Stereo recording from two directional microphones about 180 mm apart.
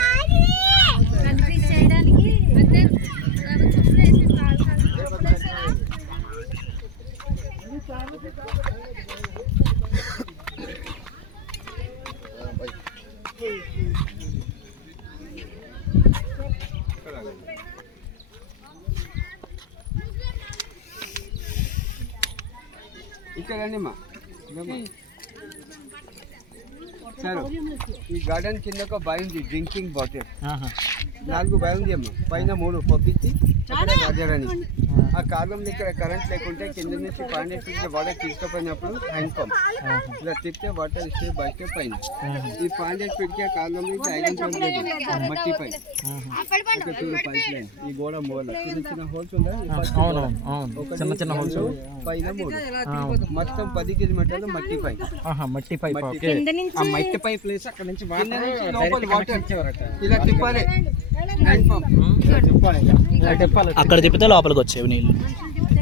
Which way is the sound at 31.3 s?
25° right (ahead or behind).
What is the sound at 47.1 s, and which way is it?
Speech, 65° left (ahead or behind).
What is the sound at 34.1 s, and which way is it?
Speech, 25° right (ahead or behind).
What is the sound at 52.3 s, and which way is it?
Speech, 60° left (ahead or behind).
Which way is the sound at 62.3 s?
70° left (ahead or behind).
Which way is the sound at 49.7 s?
20° right (ahead or behind).